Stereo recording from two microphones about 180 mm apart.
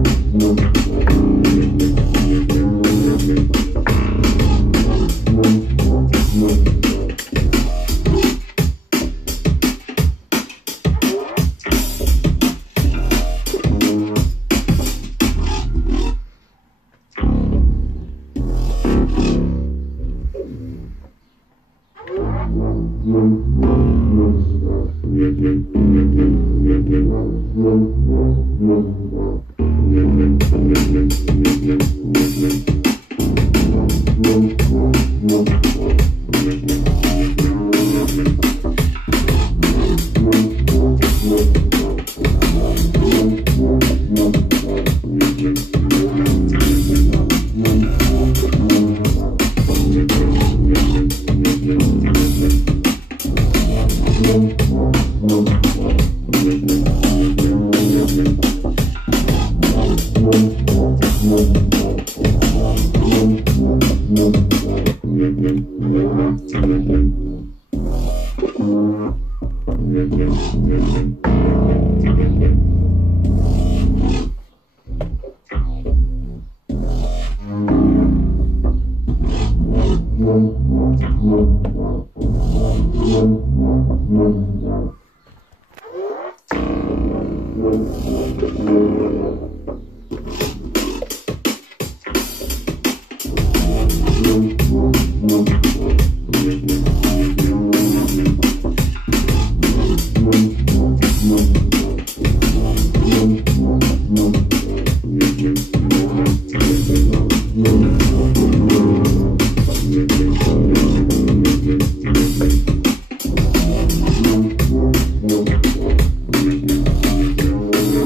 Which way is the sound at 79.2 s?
55° left (ahead or behind).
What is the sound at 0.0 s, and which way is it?
Music, 55° left (ahead or behind).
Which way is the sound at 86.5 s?
50° left (ahead or behind).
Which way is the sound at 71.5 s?
45° left (ahead or behind).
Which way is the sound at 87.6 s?
50° left (ahead or behind).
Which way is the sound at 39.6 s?
55° left (ahead or behind).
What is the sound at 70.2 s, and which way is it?
Music, 50° left (ahead or behind).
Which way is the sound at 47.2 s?
60° left (ahead or behind).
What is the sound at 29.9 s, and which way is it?
Music, 50° left (ahead or behind).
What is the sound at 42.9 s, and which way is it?
Music, 60° left (ahead or behind).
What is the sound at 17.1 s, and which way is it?
Music, 35° left (ahead or behind).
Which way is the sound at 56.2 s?
50° left (ahead or behind).